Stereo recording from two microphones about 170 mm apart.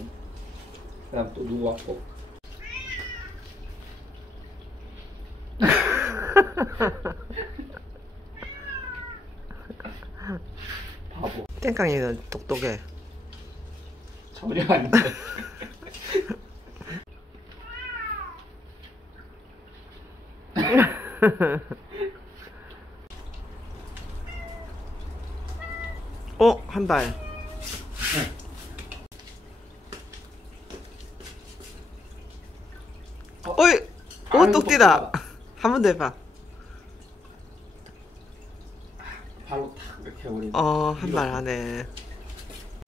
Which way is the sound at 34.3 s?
5° right (ahead or behind).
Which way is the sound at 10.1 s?
20° right (ahead or behind).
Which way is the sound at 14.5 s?
20° right (ahead or behind).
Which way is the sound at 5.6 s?
15° right (ahead or behind).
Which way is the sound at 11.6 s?
15° right (ahead or behind).